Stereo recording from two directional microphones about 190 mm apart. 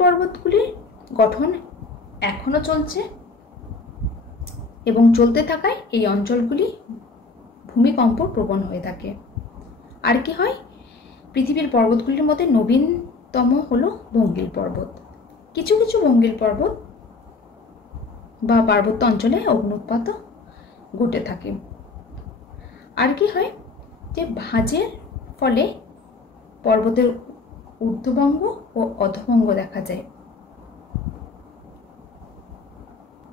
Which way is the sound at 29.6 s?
60° left (ahead or behind).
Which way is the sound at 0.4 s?
60° left (ahead or behind).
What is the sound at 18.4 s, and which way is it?
A woman's voice, 60° left (ahead or behind).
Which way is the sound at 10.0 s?
60° left (ahead or behind).